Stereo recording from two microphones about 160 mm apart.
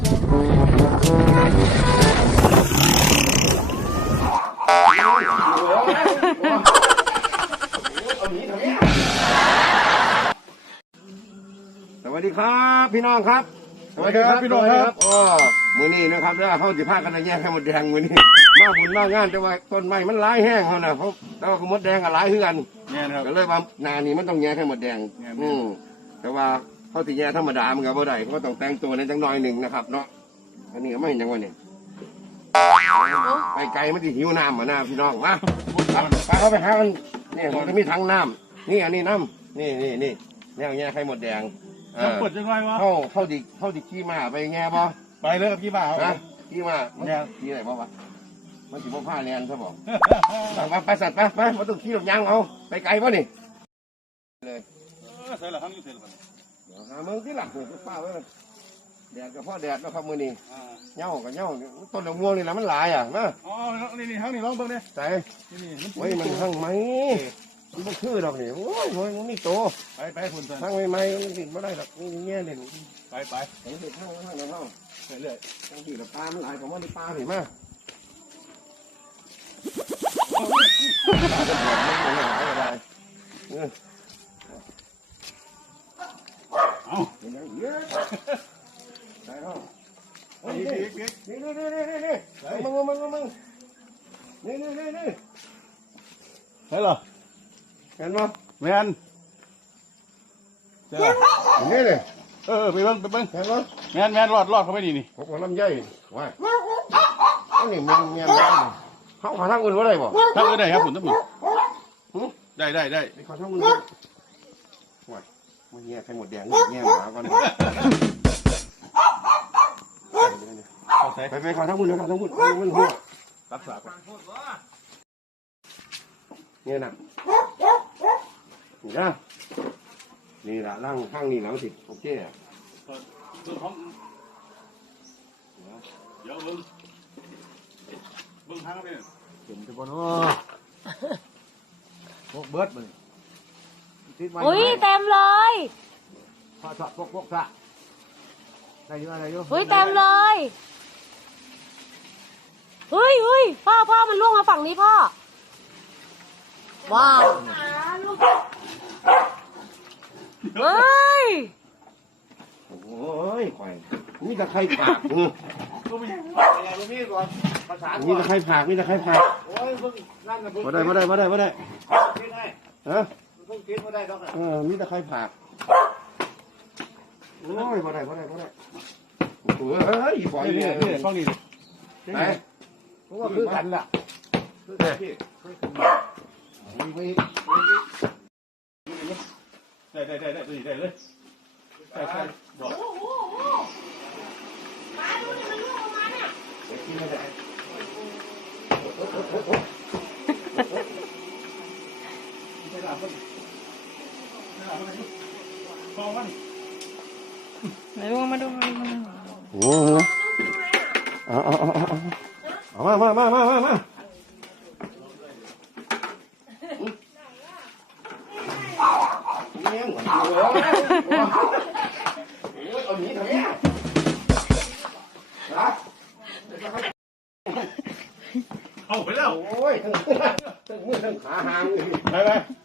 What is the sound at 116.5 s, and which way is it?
A child's voice, 20° left (ahead or behind).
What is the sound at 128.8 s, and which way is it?
Speech, 25° left (ahead or behind).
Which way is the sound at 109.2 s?
Centre (ahead or behind).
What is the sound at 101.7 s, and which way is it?
Speech, 25° left (ahead or behind).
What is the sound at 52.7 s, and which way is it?
Speech, 10° right (ahead or behind).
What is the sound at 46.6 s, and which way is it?
Speech, 10° right (ahead or behind).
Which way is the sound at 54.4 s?
10° right (ahead or behind).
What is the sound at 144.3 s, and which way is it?
Speech, 10° right (ahead or behind).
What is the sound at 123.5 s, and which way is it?
Speech, centre (ahead or behind).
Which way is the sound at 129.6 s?
55° left (ahead or behind).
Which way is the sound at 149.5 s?
15° right (ahead or behind).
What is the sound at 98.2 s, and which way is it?
Speech, 10° left (ahead or behind).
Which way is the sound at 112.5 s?
5° right (ahead or behind).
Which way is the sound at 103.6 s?
10° left (ahead or behind).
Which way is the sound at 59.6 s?
5° right (ahead or behind).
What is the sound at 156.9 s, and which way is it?
A man's voice, 25° right (ahead or behind).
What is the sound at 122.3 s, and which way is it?
Speech, 10° left (ahead or behind).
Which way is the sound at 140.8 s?
15° right (ahead or behind).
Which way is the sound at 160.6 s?
10° right (ahead or behind).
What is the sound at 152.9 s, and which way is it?
Speech, 15° right (ahead or behind).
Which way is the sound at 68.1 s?
15° right (ahead or behind).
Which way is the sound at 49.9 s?
Centre (ahead or behind).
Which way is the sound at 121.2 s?
Centre (ahead or behind).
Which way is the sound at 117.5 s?
Centre (ahead or behind).